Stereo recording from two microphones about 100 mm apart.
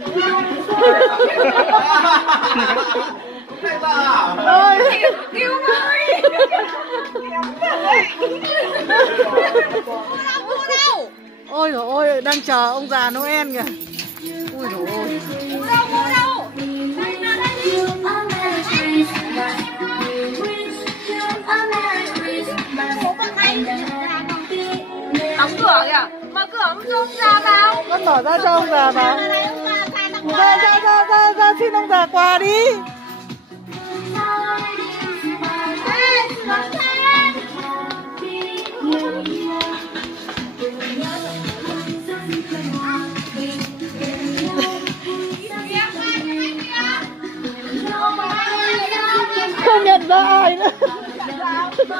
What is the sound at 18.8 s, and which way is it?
Music, 5° right (ahead or behind).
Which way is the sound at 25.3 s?
25° left (ahead or behind).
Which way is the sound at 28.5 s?
20° right (ahead or behind).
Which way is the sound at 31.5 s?
25° right (ahead or behind).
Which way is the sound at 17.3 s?
20° right (ahead or behind).